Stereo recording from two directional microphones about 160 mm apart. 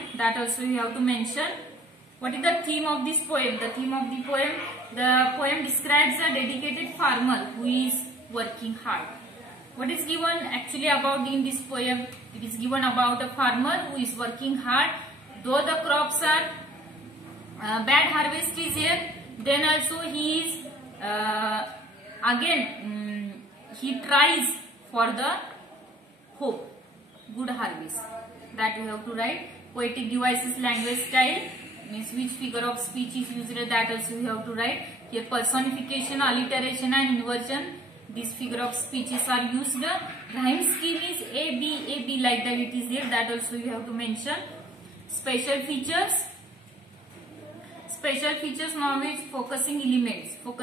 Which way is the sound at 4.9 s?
10° left (ahead or behind).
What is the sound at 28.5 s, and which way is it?
A woman's voice, centre (ahead or behind).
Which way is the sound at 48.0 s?
Centre (ahead or behind).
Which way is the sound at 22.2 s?
5° left (ahead or behind).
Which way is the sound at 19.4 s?
Centre (ahead or behind).